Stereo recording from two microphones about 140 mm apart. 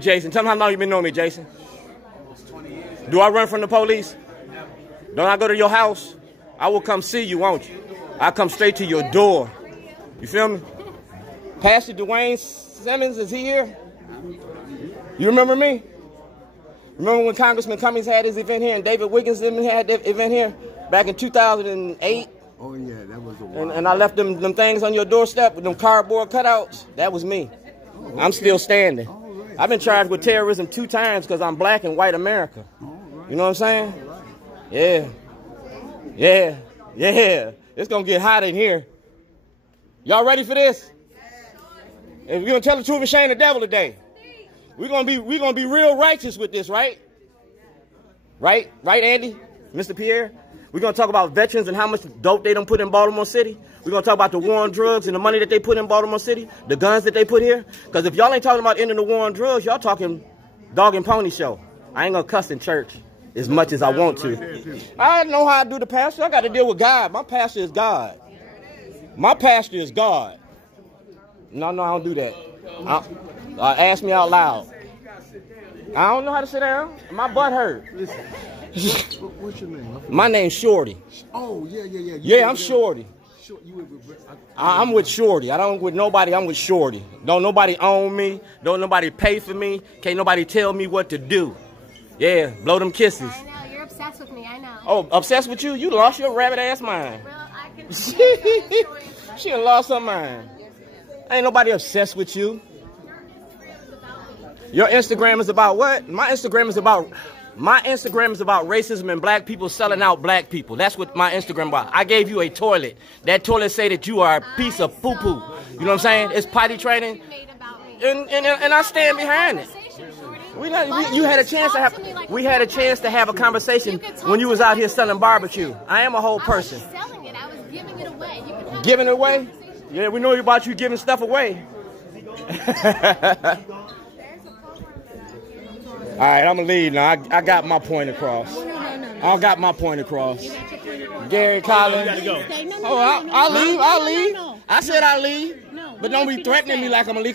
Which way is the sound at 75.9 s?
35° right (ahead or behind).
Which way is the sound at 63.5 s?
15° right (ahead or behind).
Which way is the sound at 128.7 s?
35° right (ahead or behind).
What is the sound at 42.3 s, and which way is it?
A man's voice, 40° right (ahead or behind).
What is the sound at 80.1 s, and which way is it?
A man's voice, 45° right (ahead or behind).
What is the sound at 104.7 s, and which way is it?
Speech, 30° right (ahead or behind).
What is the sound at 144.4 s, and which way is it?
A woman's voice, 65° right (ahead or behind).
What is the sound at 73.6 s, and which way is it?
A man's voice, 30° right (ahead or behind).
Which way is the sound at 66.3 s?
50° right (ahead or behind).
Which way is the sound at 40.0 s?
30° right (ahead or behind).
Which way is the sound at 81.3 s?
30° right (ahead or behind).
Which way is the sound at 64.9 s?
35° right (ahead or behind).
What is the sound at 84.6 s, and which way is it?
Speech, 35° right (ahead or behind).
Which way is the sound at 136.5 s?
80° right.